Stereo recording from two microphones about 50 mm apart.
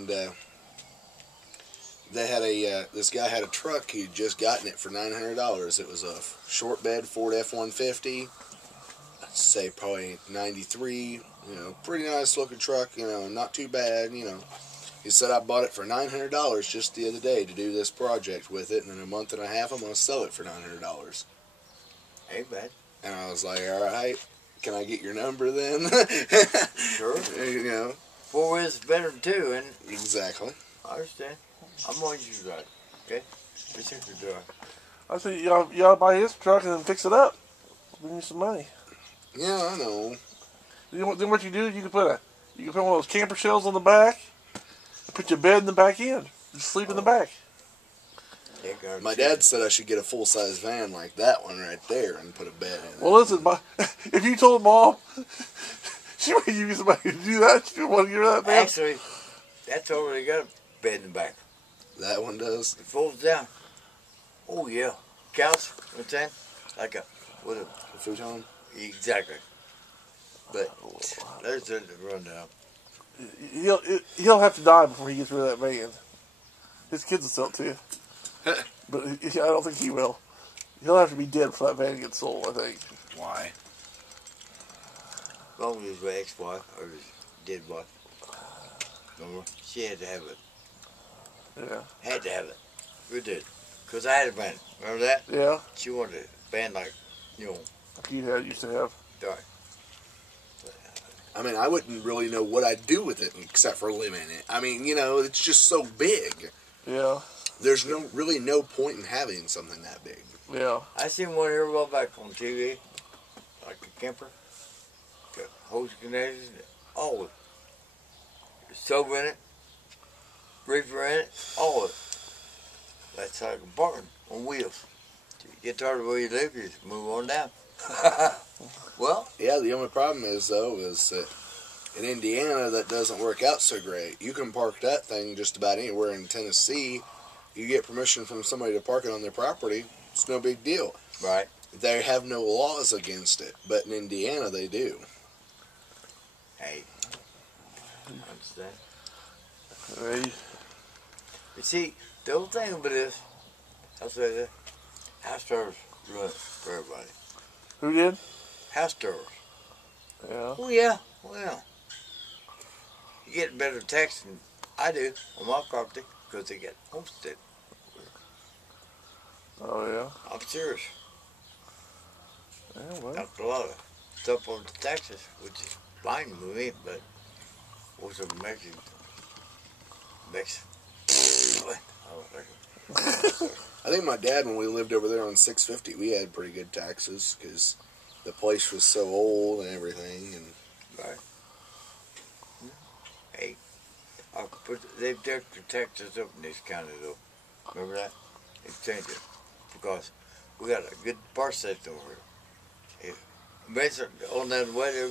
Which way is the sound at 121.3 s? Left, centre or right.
Centre.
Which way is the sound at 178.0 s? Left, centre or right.
Centre.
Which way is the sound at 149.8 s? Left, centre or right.
Centre.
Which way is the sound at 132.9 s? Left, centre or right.
Centre.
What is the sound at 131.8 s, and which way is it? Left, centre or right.
Speech, right.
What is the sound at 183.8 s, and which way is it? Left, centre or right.
A man's voice, right.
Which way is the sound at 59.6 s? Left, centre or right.
Left.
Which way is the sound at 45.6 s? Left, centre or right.
Centre.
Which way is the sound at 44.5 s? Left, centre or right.
Centre.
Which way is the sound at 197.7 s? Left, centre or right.
Centre.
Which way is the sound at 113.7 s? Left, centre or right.
Left.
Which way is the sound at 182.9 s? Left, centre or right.
Left.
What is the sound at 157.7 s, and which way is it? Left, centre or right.
Speech, left.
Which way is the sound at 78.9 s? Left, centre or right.
Left.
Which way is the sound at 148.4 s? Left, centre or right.
Left.